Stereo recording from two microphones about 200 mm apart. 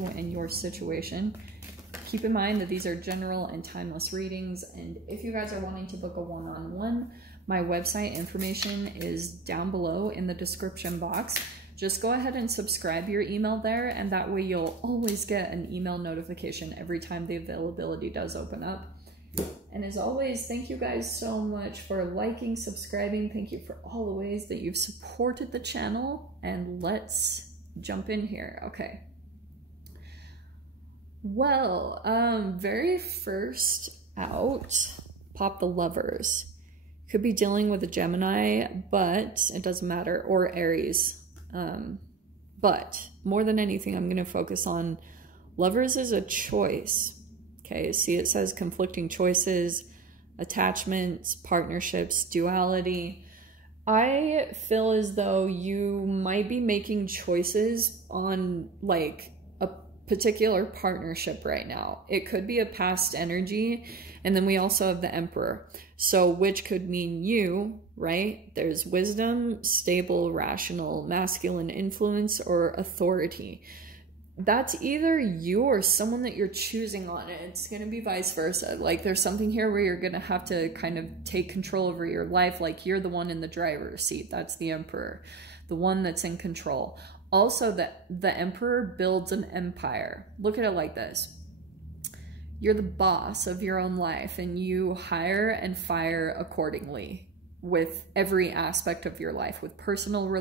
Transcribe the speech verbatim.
in your situation. Keep in mind that these are general and timeless readings, and if you guys are wanting to book a one-on-one, my website information is down below in the description box. Just go ahead and subscribe your email there, and that way you'll always get an email notification every time the availability does open up. And as always, thank you guys so much for liking, subscribing. Thank you for all the ways that you've supported the channel, and let's jump in here. Okay. Well, um, very first out, pop the Lovers. Could be dealing with a Gemini, but it doesn't matter, or Aries. Um, but more than anything, I'm going to focus on Lovers as a choice. Okay, see, it says conflicting choices, attachments, partnerships, duality. I feel as though you might be making choices on like a particular partnership right now. It could be a past energy, and then we also have the Emperor. So which could mean you, right? There's wisdom, stable, rational, masculine influence, or authority. That's either you or someone that you're choosing on. It's going to be vice versa. Like there's something here where you're going to have to kind of take control over your life. Like you're the one in the driver's seat. That's the Emperor, the one that's in control. Also, the, the Emperor builds an empire. Look at it like this. You're the boss of your own life, and you hire and fire accordingly with every aspect of your life, with personal relationships,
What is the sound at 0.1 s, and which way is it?
Speech, 50° right (ahead or behind).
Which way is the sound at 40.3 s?
45° right (ahead or behind).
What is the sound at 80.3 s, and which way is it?
Speech, 55° right (ahead or behind).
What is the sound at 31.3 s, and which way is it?
Speech, 55° right (ahead or behind).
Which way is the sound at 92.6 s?
55° right (ahead or behind).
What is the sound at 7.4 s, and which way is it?
Speech, 50° right (ahead or behind).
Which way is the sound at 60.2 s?
50° right (ahead or behind).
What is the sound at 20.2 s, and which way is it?
Speech, 55° right (ahead or behind).